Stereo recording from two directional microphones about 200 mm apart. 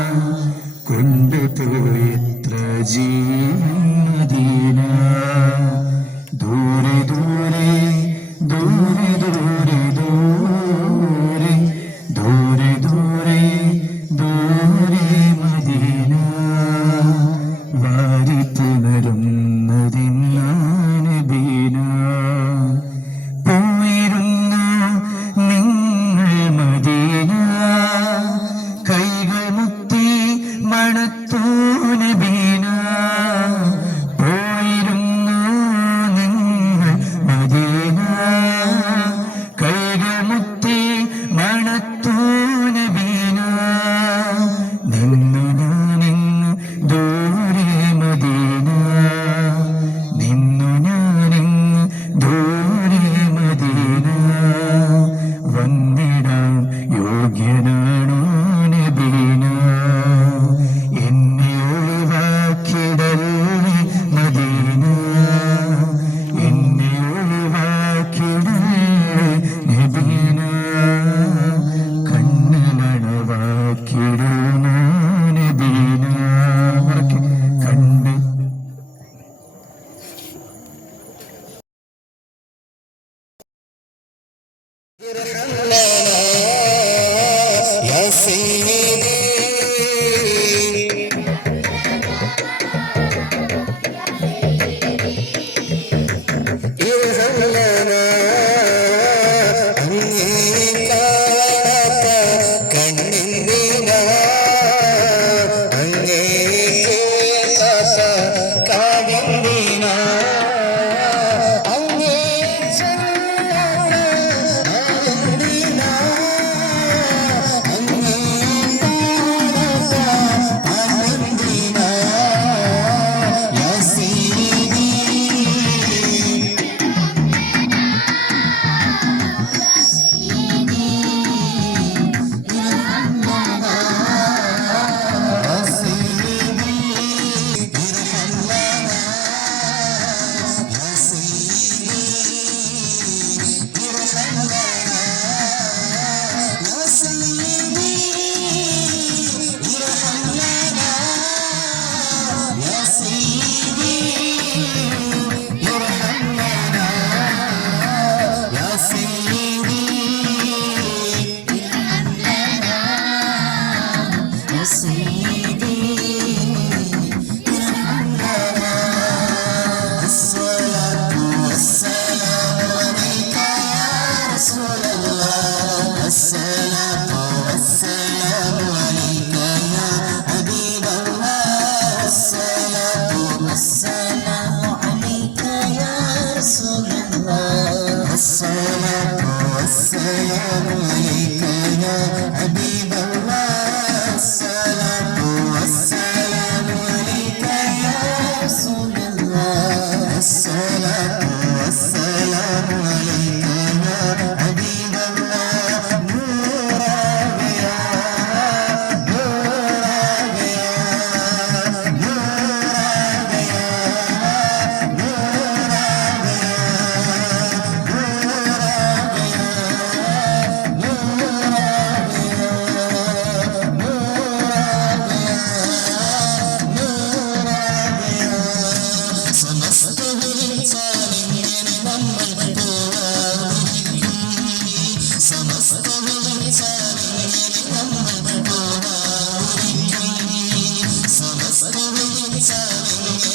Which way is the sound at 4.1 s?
30° right (ahead or behind).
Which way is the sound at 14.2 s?
10° left (ahead or behind).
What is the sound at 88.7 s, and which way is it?
Music, 45° left (ahead or behind).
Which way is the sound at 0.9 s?
60° right (ahead or behind).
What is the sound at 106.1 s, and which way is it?
Music, 80° left.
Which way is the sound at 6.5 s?
10° left (ahead or behind).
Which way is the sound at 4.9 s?
Centre (ahead or behind).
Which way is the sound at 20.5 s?
15° left (ahead or behind).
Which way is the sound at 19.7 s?
20° left (ahead or behind).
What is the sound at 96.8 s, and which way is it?
Carnatic music, 55° left (ahead or behind).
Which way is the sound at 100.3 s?
45° left (ahead or behind).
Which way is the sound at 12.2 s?
10° left (ahead or behind).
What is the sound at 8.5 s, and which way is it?
Humming, 10° left (ahead or behind).